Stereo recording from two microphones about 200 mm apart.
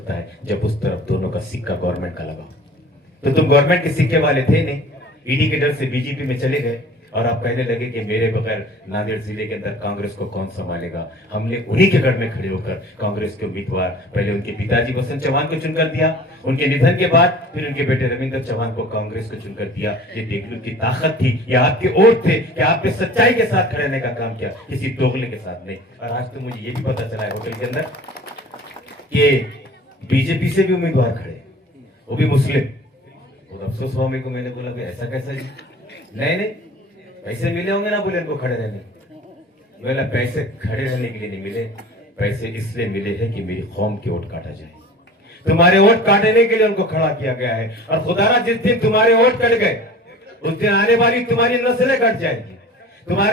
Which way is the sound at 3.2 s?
55° left (ahead or behind).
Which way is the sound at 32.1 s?
55° left (ahead or behind).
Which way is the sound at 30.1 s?
55° left (ahead or behind).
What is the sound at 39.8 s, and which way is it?
A man's voice, 55° left (ahead or behind).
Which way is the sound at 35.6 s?
55° left (ahead or behind).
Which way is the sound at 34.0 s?
55° left (ahead or behind).